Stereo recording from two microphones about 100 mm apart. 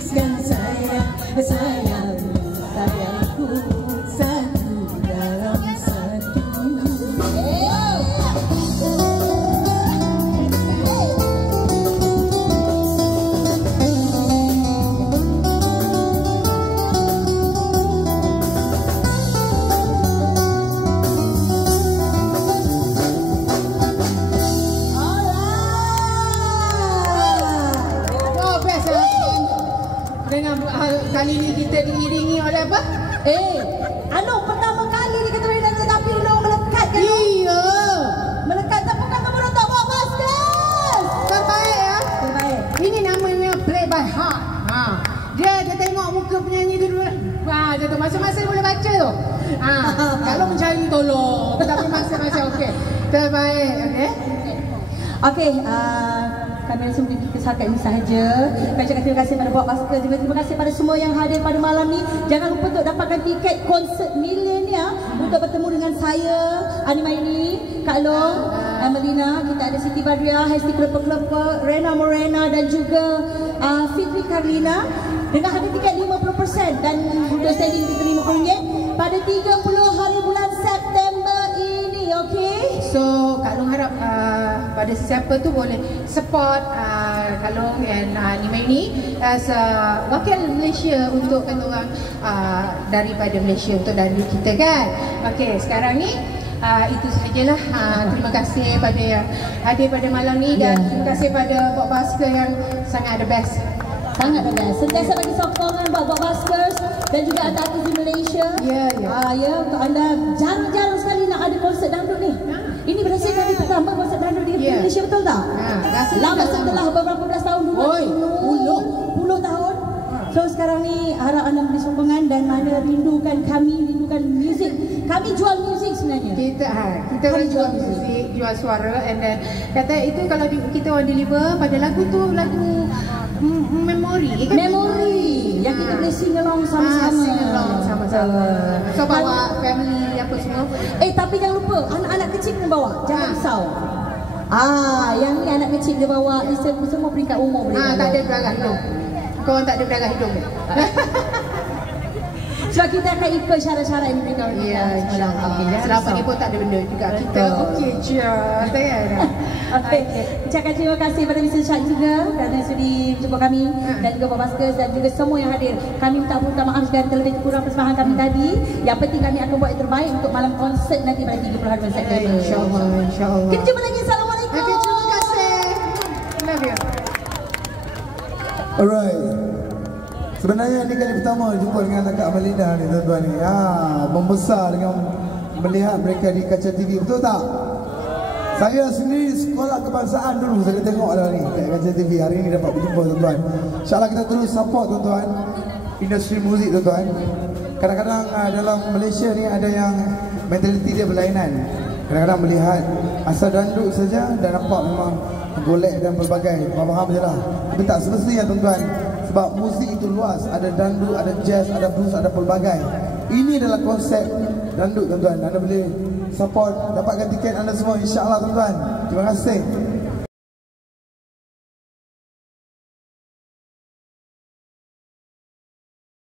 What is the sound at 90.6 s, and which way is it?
A woman's voice, 40° right (ahead or behind).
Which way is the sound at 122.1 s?
40° right (ahead or behind).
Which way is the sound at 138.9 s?
40° right (ahead or behind).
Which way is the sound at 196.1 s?
40° right (ahead or behind).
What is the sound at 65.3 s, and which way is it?
A woman's voice, 45° right (ahead or behind).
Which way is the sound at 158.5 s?
40° right (ahead or behind).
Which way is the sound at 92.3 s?
40° right (ahead or behind).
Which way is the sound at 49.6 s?
40° right (ahead or behind).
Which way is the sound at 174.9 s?
40° right (ahead or behind).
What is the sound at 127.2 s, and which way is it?
A woman's voice, 40° right (ahead or behind).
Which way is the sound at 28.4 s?
40° right (ahead or behind).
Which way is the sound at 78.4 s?
40° right (ahead or behind).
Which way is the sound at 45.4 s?
40° right (ahead or behind).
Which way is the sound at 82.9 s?
45° right (ahead or behind).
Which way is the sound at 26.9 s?
40° right (ahead or behind).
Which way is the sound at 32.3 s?
40° right (ahead or behind).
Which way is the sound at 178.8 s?
40° right (ahead or behind).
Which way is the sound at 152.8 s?
40° right (ahead or behind).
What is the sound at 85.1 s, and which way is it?
A woman's voice, 40° right (ahead or behind).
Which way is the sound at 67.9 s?
45° right (ahead or behind).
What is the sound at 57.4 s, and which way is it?
A woman's voice, 40° right (ahead or behind).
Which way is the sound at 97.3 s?
45° right (ahead or behind).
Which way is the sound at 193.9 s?
40° right (ahead or behind).